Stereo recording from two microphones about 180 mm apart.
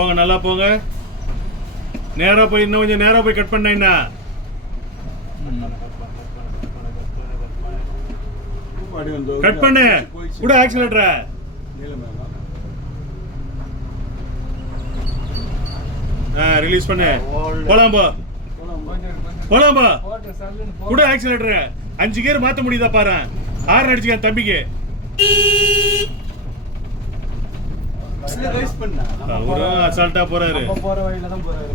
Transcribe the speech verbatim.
போங்க, நல்லா போங்க. நேராக போய் இன்னும் கொஞ்சம் நேராக போய் கட் பண்ணீங்கன்னா கட் பண்ணு கூட ஆக்சிலேட்டரை. ரிலீஸ் பண்ணு. போலாம் போ போலாம் போ கூட ஆக்சிலேட்டரை. அஞ்சு கியர் மாற்ற முடியுதா பாரு. ஆறு அடிச்சுக்க தம்பிக்கு. ஒரு அசால்ட்டா போறாரு.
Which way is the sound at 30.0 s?
65° right (ahead or behind).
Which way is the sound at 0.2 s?
55° right (ahead or behind).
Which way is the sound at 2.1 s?
55° right (ahead or behind).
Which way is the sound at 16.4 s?
50° right (ahead or behind).